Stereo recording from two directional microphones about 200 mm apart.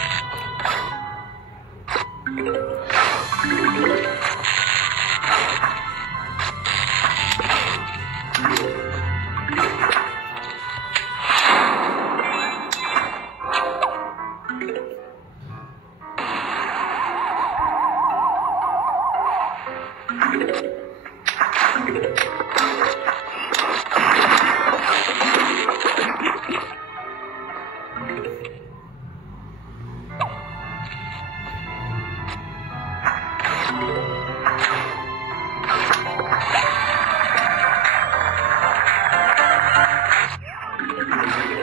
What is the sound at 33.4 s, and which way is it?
Music, 5° left (ahead or behind).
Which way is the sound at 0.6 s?
Centre (ahead or behind).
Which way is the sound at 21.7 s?
40° right (ahead or behind).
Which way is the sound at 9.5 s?
5° left (ahead or behind).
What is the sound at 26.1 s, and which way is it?
Music, centre (ahead or behind).